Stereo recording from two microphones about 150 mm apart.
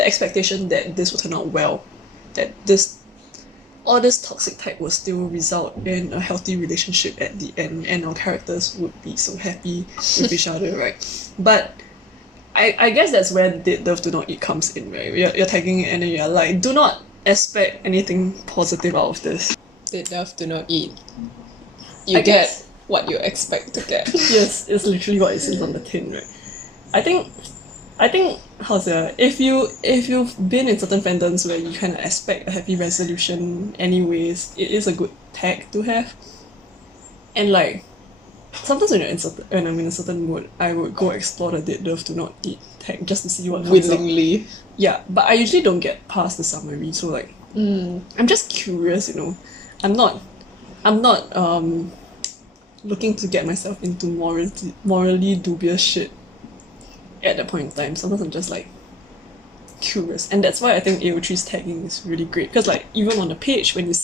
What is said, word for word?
the expectation that this will turn out well, that this all this toxic type will still result in a healthy relationship at the end, and our characters would be so happy with each other, right? But I, I guess that's where did love do not eat comes in, right? You're, you're tagging it and then you're like, do not expect anything positive out of this. Did love do not eat. You I get guess. what you expect to get. Yes, it's literally what it says on the tin, right? I think I think how to say, if you if you've been in certain fandoms where you kind of expect a happy resolution anyways, it is a good tag to have. And like sometimes when you're in certain, when I'm in a certain mood, I would go explore the did love do not eat tag just to see what comes willingly. Up. Yeah, but I usually don't get past the summary, so like mm. I'm just curious, you know. I'm not I'm not um looking to get myself into morally morally dubious shit at that point in time. Sometimes I'm just like curious, and that's why I think A O three's tagging is really great, because like even on the page when you see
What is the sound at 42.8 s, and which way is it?
Speech, 90° right.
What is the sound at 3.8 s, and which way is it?
Speech, 90° right.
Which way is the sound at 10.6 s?
90° right.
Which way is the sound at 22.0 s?
90° right.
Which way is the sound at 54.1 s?
65° right (ahead or behind).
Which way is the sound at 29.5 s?
90° right.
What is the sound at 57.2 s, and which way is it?
Speech, 90° right.